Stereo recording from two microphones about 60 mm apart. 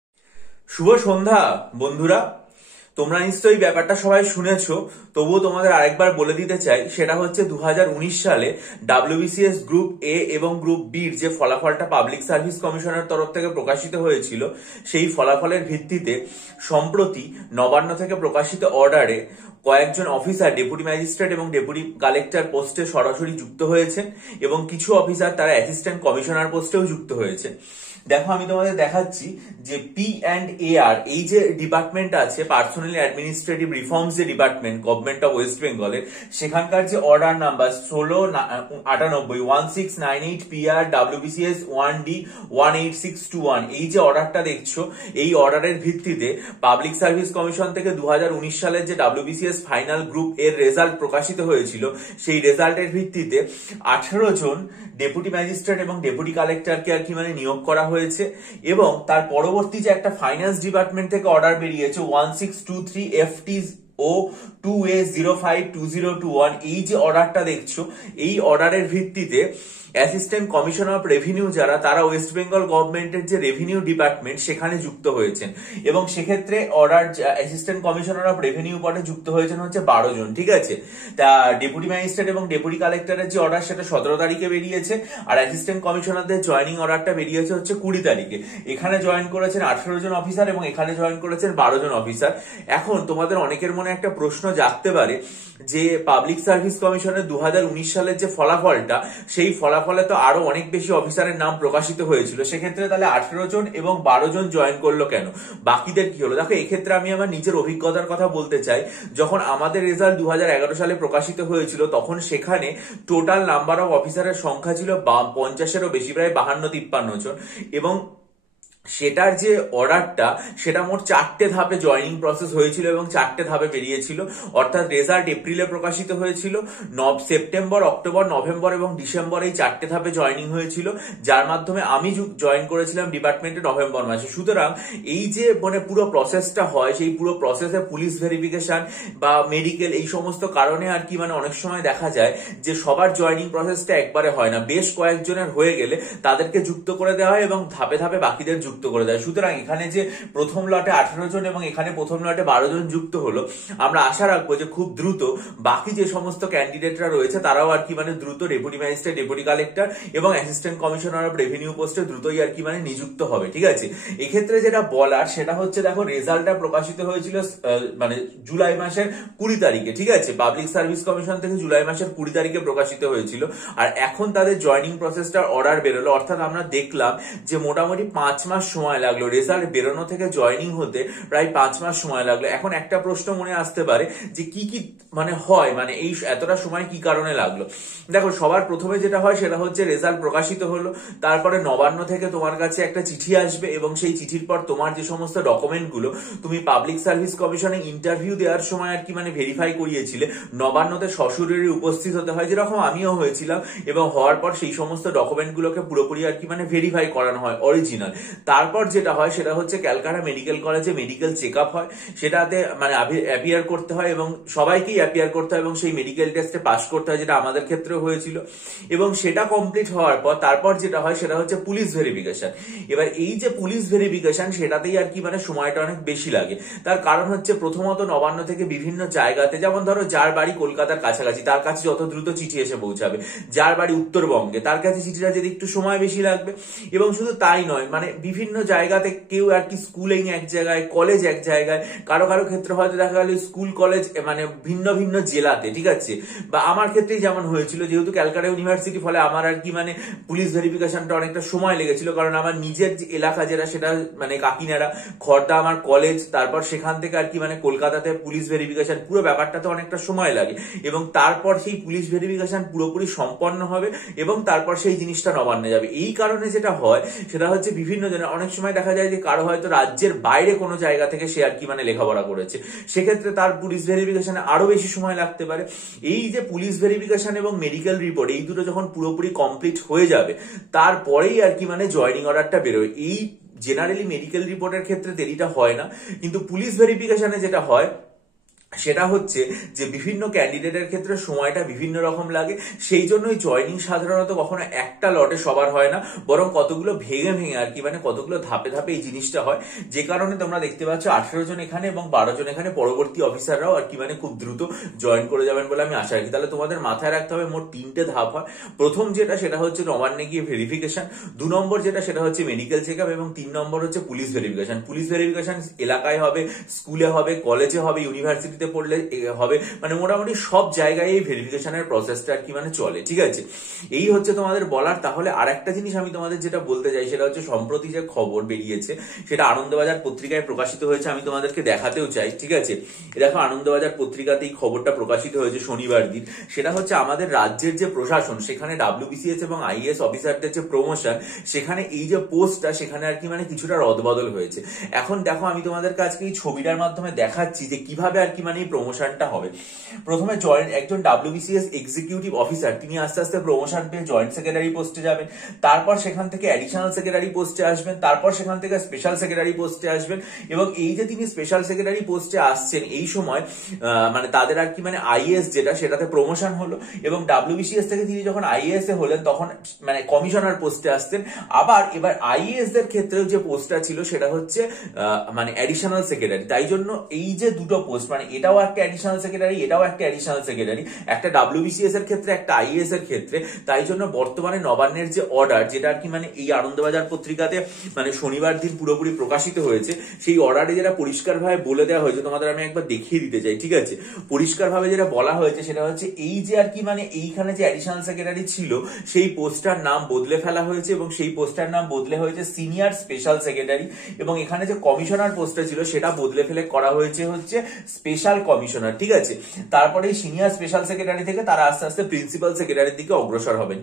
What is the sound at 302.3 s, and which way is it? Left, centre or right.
Speech, right.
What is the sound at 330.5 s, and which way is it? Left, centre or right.
Speech, centre.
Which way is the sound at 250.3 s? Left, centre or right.
Right.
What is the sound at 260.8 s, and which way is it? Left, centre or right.
A man's voice, right.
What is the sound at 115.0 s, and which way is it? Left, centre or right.
A man's voice, right.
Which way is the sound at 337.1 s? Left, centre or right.
Right.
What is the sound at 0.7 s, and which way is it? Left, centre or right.
Speech, right.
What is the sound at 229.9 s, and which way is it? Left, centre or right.
A man's voice, right.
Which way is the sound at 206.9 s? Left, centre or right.
Right.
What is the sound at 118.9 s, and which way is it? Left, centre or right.
A man's voice, right.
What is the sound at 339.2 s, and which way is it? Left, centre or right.
A man's voice, right.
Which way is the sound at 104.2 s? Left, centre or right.
Right.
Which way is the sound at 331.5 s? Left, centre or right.
Right.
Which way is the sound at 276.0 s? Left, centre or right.
Right.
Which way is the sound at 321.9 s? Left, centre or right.
Right.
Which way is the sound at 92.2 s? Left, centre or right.
Right.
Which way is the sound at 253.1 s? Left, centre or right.
Right.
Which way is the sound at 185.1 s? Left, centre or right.
Right.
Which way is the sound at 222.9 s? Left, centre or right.
Right.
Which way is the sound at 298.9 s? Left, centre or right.
Right.